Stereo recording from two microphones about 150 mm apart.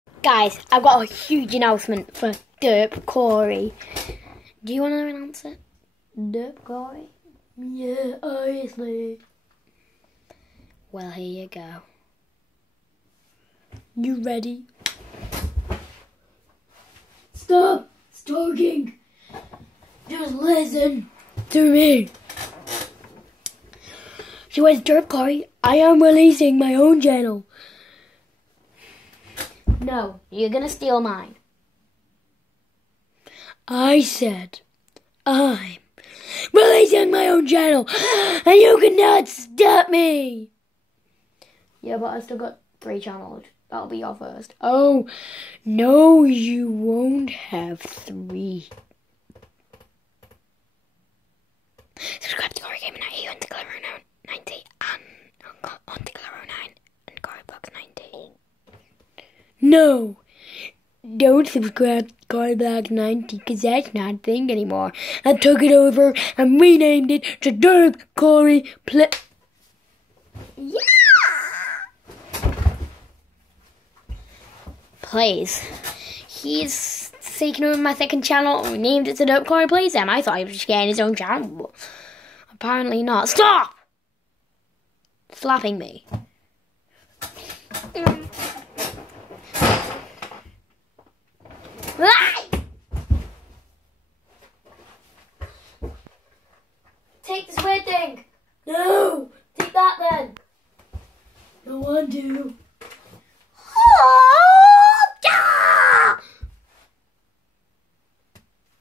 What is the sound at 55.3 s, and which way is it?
Whispering, 10° left (ahead or behind).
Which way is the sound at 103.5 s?
Centre (ahead or behind).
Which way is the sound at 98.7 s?
10° left (ahead or behind).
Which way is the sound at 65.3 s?
5° right (ahead or behind).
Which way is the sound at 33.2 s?
5° right (ahead or behind).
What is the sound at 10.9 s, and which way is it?
Speech, centre (ahead or behind).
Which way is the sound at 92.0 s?
10° left (ahead or behind).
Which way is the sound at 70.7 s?
10° left (ahead or behind).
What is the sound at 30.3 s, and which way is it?
Speech, centre (ahead or behind).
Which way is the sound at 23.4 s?
5° right (ahead or behind).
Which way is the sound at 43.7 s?
5° left (ahead or behind).